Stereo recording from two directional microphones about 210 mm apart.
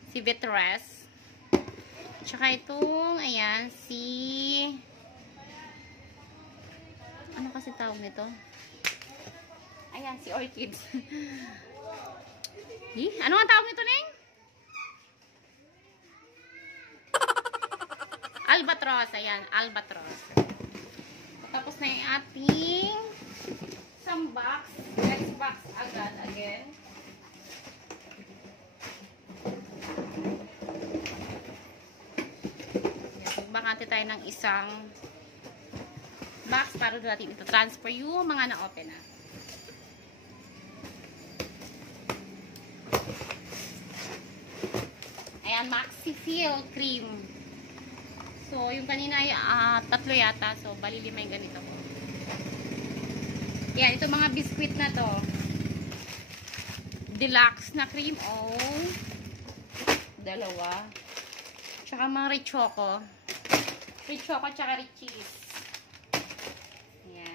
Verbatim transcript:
si Betres. Tsaka itong, ayan, si... Ano kasi tawag nito? Ayan, si Orchids. Eh, ano ang tawag nito, Neng? Albatros. Ayan, Albatros. Tapos na yung ating some box. Next box agad again. Bakante tayo ng isang box para natin ito transfer yung mga na-open na. Ayan, Maxi Feel Cream. So, yung kanina ay uh, tatlo yata. So, bali lima yung ganito ko. Ayan, ito mga biskuit na to. Deluxe na cream. Oh. Dalawa. Tsaka mga Richoco. Richoco tsaka Richeese.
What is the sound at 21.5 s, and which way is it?
A woman's voice, 55° left (ahead or behind).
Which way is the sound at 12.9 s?
60° left (ahead or behind).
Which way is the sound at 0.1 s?
60° left (ahead or behind).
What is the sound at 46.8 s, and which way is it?
A woman's voice, 60° left (ahead or behind).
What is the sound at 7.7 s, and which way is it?
A woman's voice, 60° left (ahead or behind).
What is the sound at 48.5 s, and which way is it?
A woman's voice, 50° left (ahead or behind).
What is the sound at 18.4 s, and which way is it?
A woman's voice, 60° left (ahead or behind).